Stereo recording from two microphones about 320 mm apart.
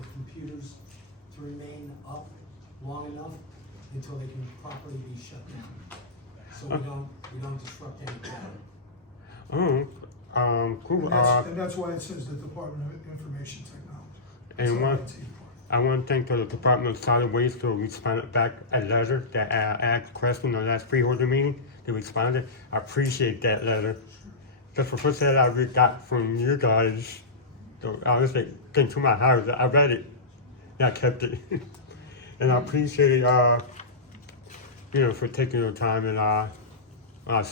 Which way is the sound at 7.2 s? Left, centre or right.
Centre.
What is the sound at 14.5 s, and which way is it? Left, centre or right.
Speech, left.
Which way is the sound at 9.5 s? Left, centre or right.
Left.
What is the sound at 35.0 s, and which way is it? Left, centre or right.
Speech, left.